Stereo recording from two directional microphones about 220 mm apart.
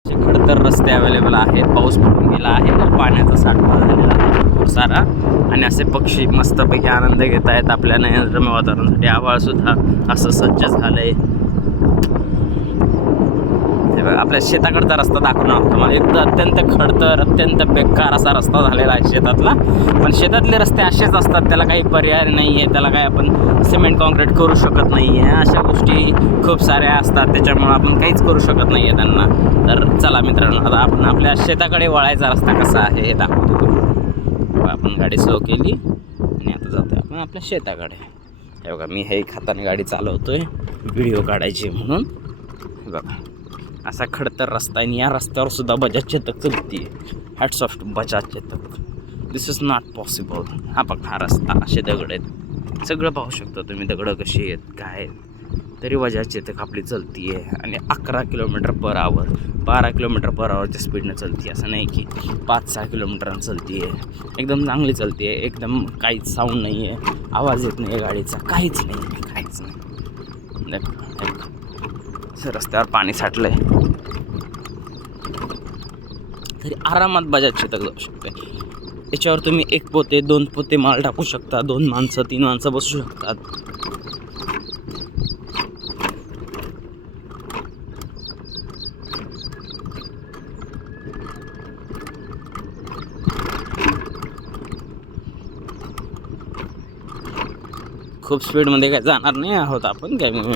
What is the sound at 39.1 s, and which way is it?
Speech, 15° right (ahead or behind).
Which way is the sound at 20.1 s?
20° right (ahead or behind).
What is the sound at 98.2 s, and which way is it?
Speech, 20° right (ahead or behind).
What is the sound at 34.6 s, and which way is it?
Speech, 20° right (ahead or behind).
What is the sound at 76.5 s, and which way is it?
Speech, 25° right (ahead or behind).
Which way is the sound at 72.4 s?
15° right (ahead or behind).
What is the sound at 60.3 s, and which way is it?
Speech, 10° right (ahead or behind).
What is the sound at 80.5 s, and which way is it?
Speech, 30° right (ahead or behind).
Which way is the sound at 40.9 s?
35° right (ahead or behind).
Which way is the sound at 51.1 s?
Centre (ahead or behind).